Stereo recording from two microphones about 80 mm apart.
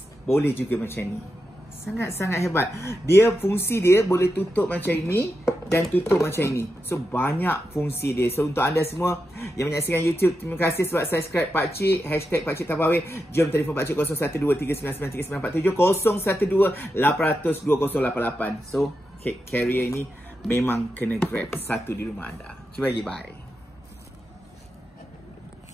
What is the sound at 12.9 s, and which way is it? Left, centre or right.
Speech, left.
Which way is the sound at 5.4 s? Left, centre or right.
Left.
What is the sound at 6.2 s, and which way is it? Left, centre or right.
Speech, left.